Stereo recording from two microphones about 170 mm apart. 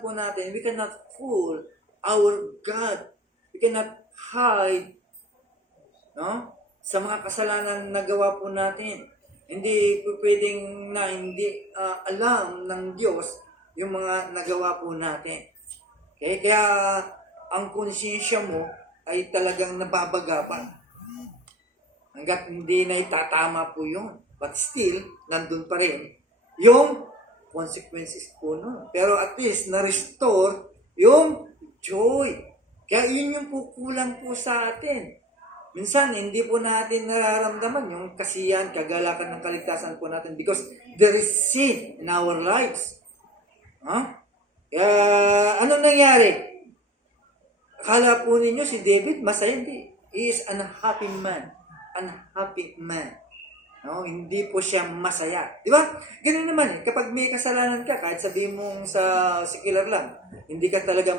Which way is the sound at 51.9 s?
40° right (ahead or behind).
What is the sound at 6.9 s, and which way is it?
A man's voice, 40° right (ahead or behind).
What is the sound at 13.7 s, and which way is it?
A man's voice, 40° right (ahead or behind).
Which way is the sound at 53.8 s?
45° right (ahead or behind).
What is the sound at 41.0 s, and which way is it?
A man's voice, 45° right (ahead or behind).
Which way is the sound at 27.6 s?
40° right (ahead or behind).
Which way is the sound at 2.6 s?
40° right (ahead or behind).